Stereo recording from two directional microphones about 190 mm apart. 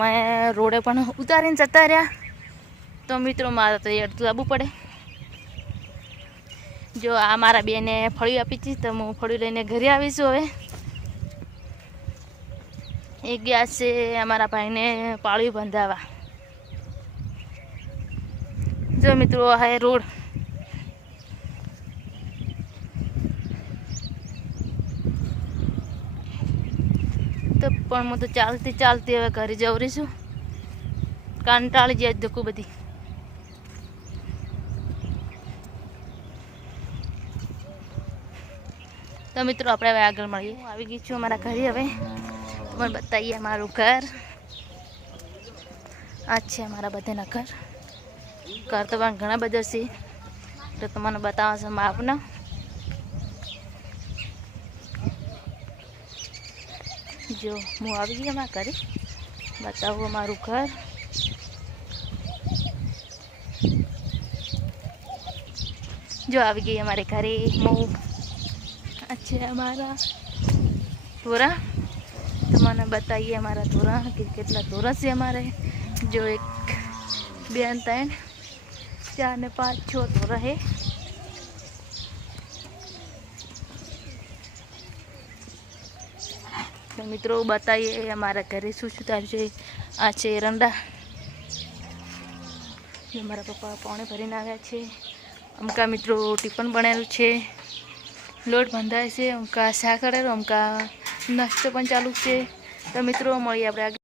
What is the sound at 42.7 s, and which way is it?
Speech, centre (ahead or behind).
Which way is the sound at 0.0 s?
10° left (ahead or behind).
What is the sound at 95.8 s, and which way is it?
A woman's voice, 10° left (ahead or behind).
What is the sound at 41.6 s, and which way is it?
Music, 5° left (ahead or behind).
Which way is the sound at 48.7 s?
5° left (ahead or behind).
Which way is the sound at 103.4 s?
5° left (ahead or behind).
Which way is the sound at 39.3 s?
Centre (ahead or behind).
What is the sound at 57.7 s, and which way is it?
Speech, 5° right (ahead or behind).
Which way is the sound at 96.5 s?
20° left (ahead or behind).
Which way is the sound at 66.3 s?
Centre (ahead or behind).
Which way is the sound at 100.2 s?
20° left (ahead or behind).